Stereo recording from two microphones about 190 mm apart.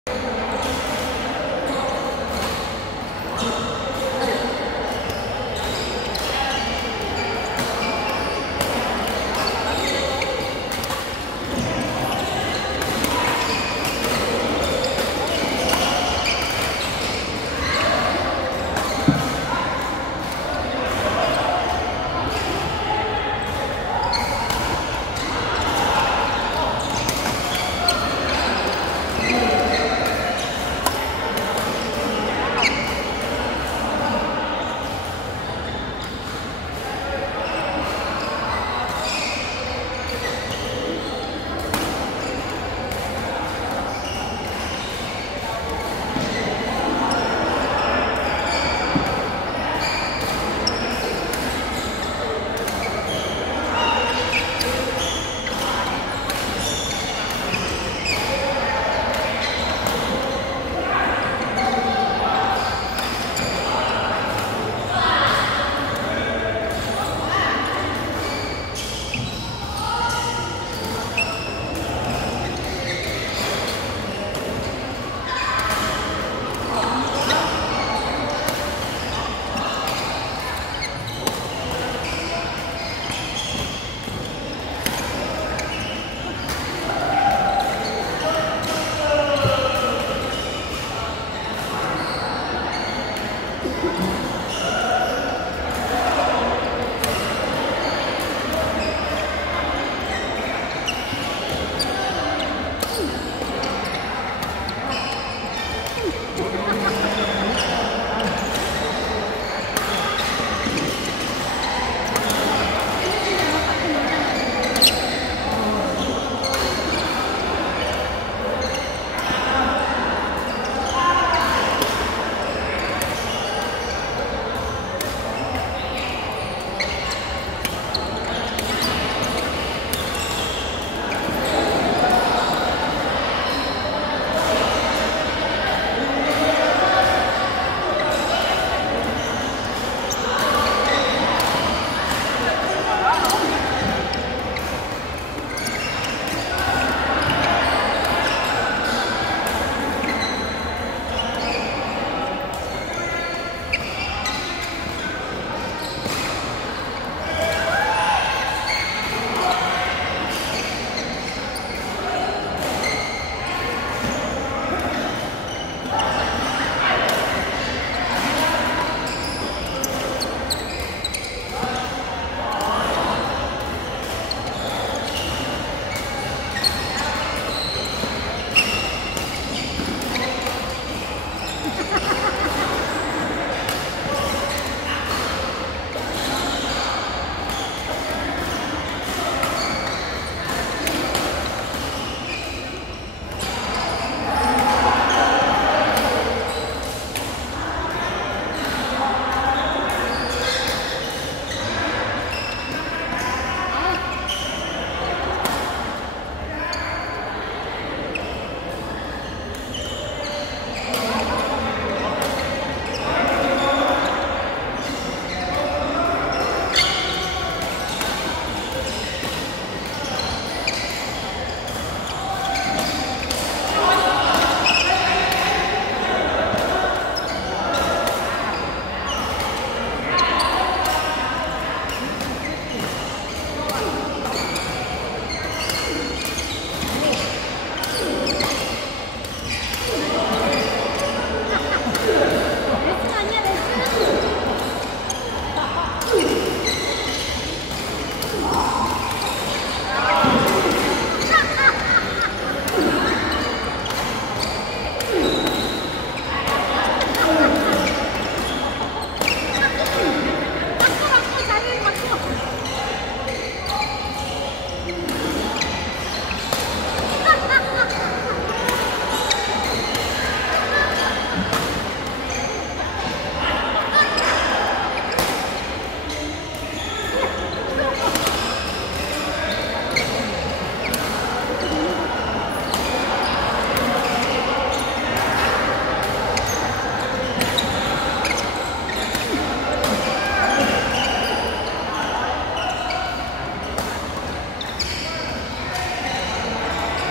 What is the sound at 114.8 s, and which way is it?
Basketball bounce, 40° left (ahead or behind).